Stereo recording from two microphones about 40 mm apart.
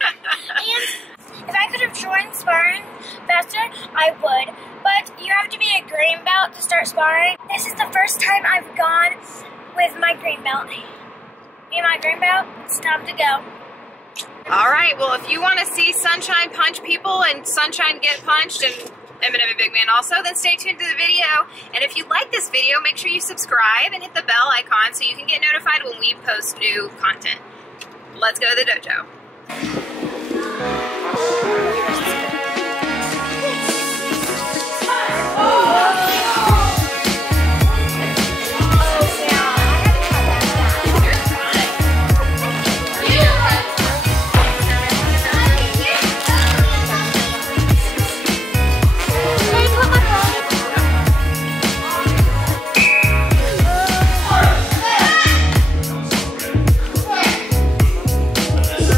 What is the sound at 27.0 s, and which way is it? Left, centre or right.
A woman's voice, centre.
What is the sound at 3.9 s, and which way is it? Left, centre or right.
Music, left.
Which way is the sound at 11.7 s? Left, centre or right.
Left.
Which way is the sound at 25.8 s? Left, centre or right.
Left.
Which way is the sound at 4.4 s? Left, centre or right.
Centre.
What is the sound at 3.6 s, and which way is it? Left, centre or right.
Vehicle, centre.